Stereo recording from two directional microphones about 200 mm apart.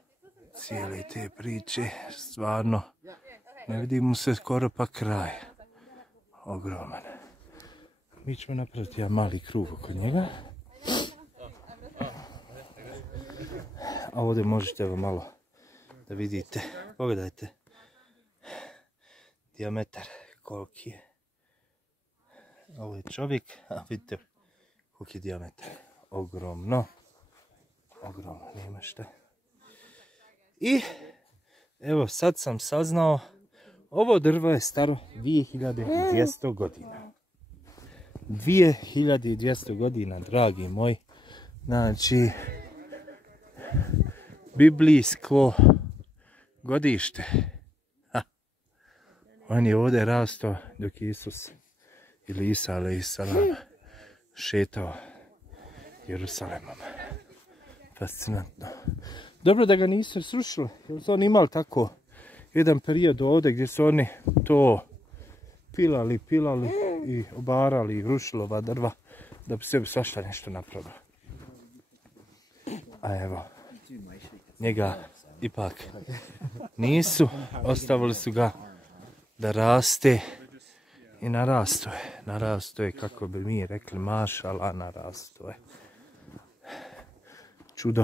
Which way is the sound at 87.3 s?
15° left (ahead or behind).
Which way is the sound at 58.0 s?
10° left (ahead or behind).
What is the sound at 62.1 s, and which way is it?
Speech, 10° left (ahead or behind).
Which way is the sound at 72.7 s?
35° left (ahead or behind).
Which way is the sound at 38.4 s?
15° left (ahead or behind).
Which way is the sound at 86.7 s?
Centre (ahead or behind).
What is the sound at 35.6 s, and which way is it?
Speech, centre (ahead or behind).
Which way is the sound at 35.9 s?
15° left (ahead or behind).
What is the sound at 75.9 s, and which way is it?
Speech, 15° left (ahead or behind).